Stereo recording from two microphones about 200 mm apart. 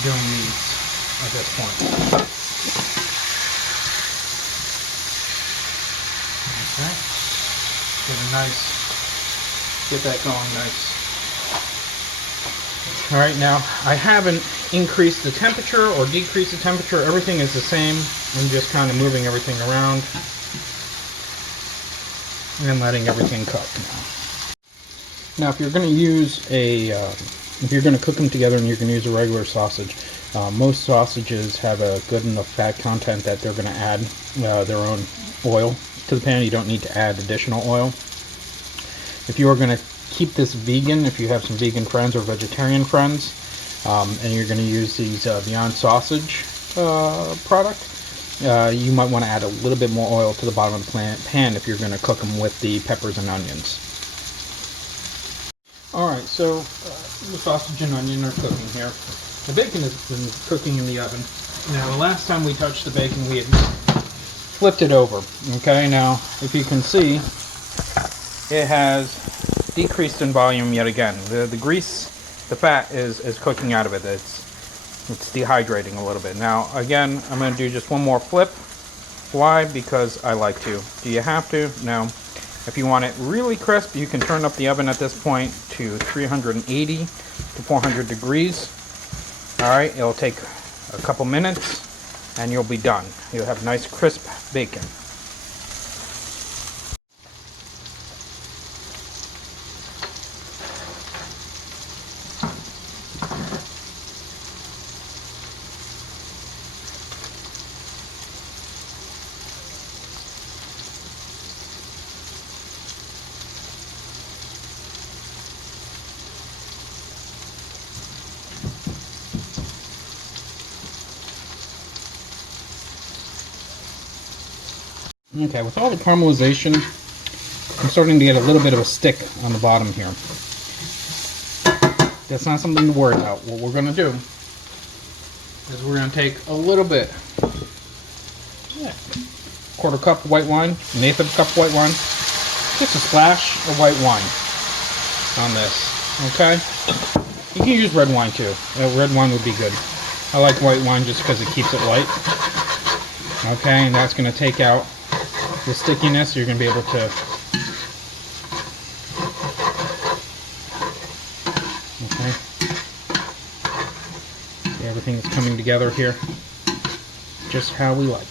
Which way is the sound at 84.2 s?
Centre (ahead or behind).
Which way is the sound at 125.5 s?
40° right (ahead or behind).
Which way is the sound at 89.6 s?
5° left (ahead or behind).